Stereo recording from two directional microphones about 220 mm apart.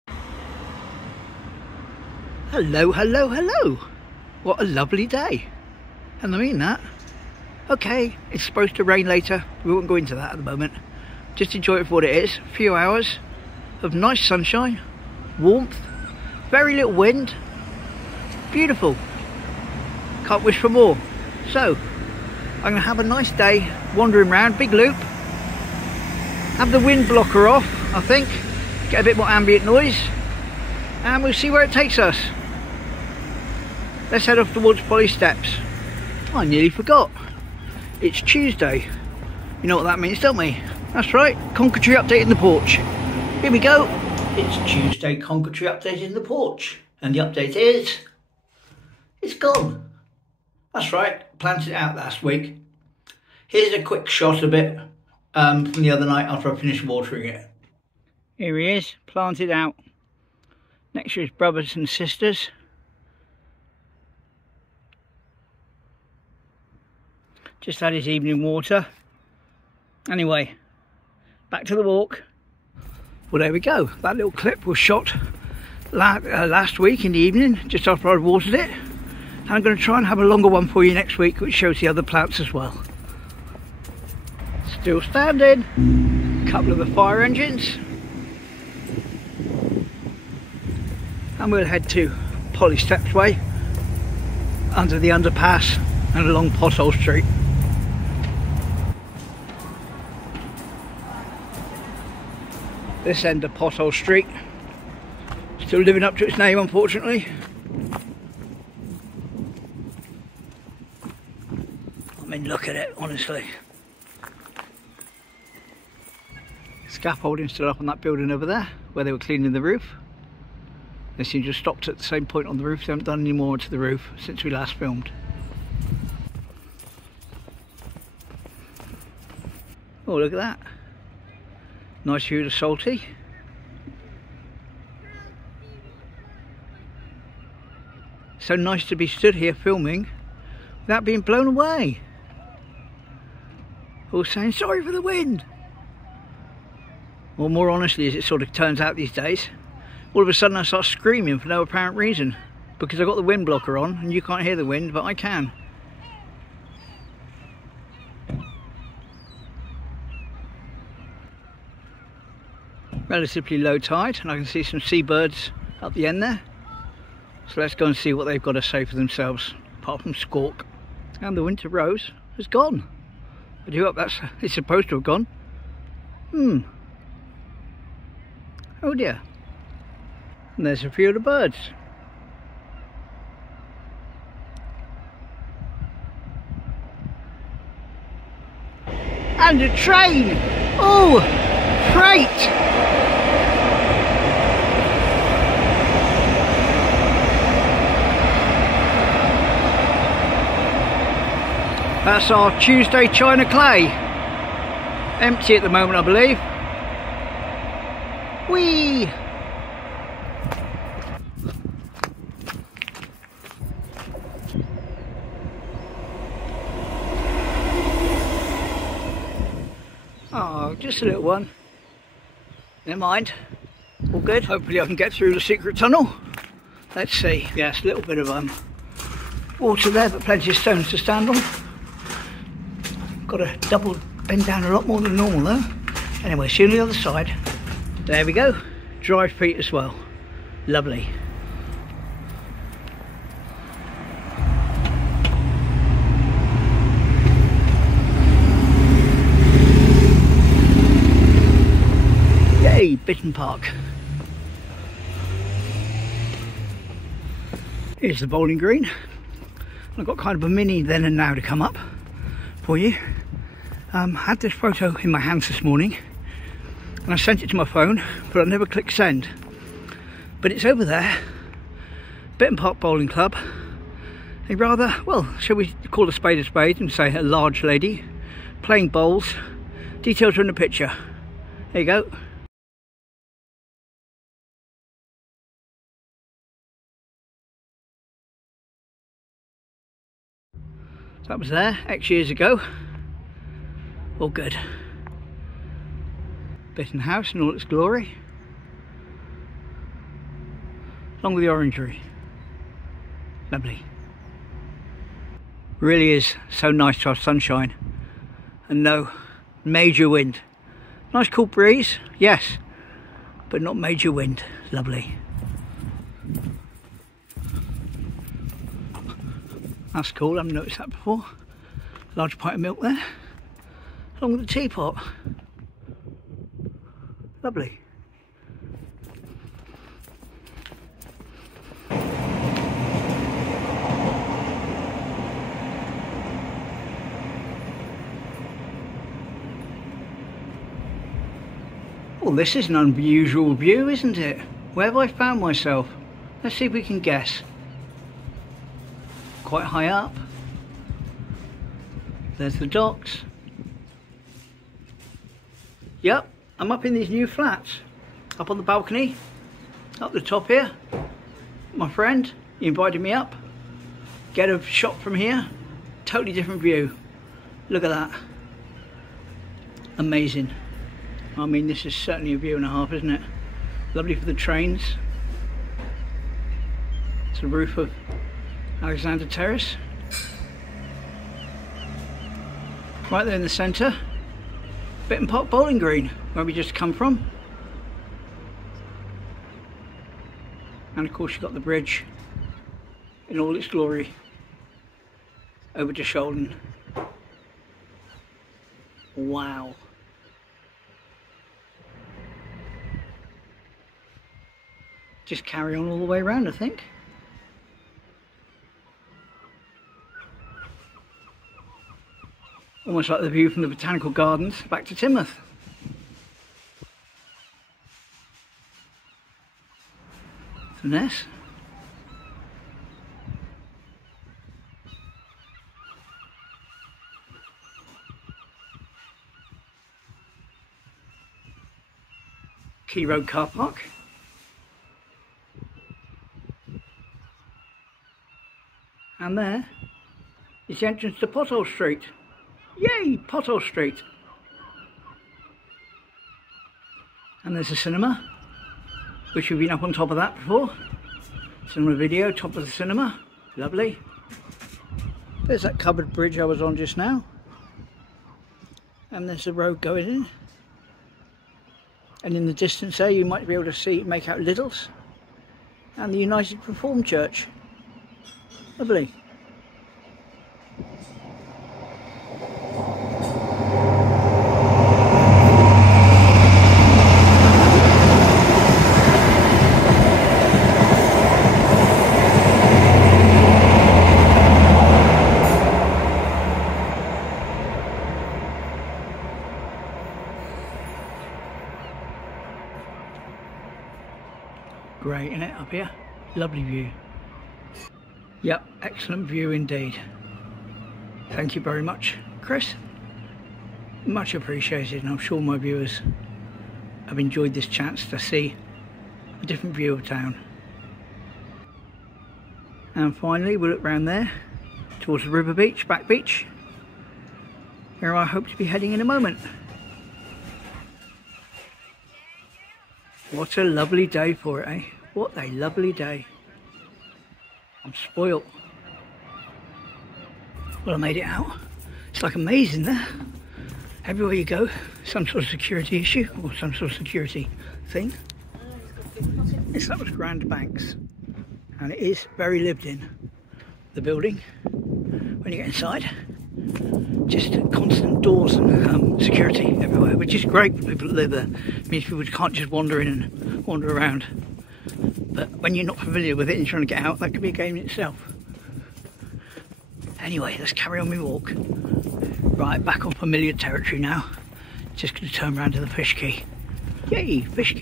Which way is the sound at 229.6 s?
5° left (ahead or behind).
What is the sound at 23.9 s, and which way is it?
Speech, 5° left (ahead or behind).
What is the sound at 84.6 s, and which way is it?
A man's voice, 5° left (ahead or behind).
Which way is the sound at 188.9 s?
35° right (ahead or behind).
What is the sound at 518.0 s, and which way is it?
Speech, 10° left (ahead or behind).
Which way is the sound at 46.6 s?
Centre (ahead or behind).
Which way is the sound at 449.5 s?
5° left (ahead or behind).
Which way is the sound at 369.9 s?
Centre (ahead or behind).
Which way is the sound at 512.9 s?
10° left (ahead or behind).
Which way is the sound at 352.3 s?
Centre (ahead or behind).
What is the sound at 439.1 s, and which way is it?
Speech, 5° left (ahead or behind).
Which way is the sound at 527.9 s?
10° left (ahead or behind).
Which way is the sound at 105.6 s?
Centre (ahead or behind).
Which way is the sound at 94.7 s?
Centre (ahead or behind).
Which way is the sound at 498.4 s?
5° left (ahead or behind).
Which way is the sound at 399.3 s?
Centre (ahead or behind).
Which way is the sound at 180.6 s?
5° left (ahead or behind).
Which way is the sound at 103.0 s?
5° left (ahead or behind).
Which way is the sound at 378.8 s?
Centre (ahead or behind).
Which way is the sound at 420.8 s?
5° left (ahead or behind).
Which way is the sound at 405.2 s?
Centre (ahead or behind).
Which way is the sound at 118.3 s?
Centre (ahead or behind).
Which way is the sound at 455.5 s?
25° left (ahead or behind).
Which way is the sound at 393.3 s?
Centre (ahead or behind).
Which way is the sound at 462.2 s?
25° left (ahead or behind).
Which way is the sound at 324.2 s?
Centre (ahead or behind).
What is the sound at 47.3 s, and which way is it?
Speech, centre (ahead or behind).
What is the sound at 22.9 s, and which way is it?
Speech, 20° left (ahead or behind).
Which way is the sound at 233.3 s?
5° left (ahead or behind).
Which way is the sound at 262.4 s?
5° left (ahead or behind).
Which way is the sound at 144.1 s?
5° left (ahead or behind).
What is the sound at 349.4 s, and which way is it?
Speech, centre (ahead or behind).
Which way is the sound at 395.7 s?
Centre (ahead or behind).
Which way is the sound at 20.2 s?
5° left (ahead or behind).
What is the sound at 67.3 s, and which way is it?
Speech, 5° left (ahead or behind).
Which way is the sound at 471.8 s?
Centre (ahead or behind).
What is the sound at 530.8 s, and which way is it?
Speech, centre (ahead or behind).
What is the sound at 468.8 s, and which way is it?
Speech, 25° left (ahead or behind).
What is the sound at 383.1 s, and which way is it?
Speech, centre (ahead or behind).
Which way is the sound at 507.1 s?
5° left (ahead or behind).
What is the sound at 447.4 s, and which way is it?
Speech, 5° left (ahead or behind).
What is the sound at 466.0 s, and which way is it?
Speech, 20° left (ahead or behind).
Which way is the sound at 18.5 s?
5° left (ahead or behind).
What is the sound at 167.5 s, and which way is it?
Speech, centre (ahead or behind).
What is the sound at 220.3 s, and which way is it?
Speech, 5° left (ahead or behind).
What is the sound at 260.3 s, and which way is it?
Speech, 5° left (ahead or behind).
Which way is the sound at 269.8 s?
5° left (ahead or behind).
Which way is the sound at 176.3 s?
10° left (ahead or behind).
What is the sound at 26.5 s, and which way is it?
Speech, 5° left (ahead or behind).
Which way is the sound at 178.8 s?
5° left (ahead or behind).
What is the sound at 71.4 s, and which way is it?
A man's voice, centre (ahead or behind).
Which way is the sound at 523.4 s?
10° left (ahead or behind).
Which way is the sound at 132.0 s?
5° left (ahead or behind).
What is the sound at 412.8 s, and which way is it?
Speech, 5° left (ahead or behind).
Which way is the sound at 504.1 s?
10° left (ahead or behind).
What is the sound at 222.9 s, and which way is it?
Speech, 5° left (ahead or behind).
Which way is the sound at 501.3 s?
5° left (ahead or behind).